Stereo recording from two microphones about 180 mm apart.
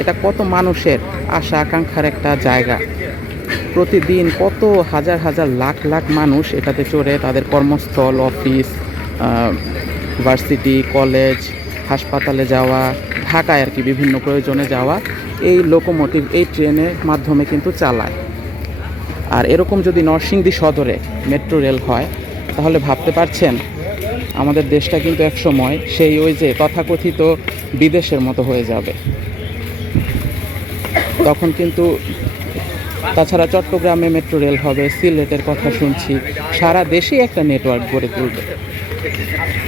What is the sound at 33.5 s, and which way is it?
Speech, 20° right (ahead or behind).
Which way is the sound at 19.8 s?
15° right (ahead or behind).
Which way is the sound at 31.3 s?
30° right (ahead or behind).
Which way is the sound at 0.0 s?
20° right (ahead or behind).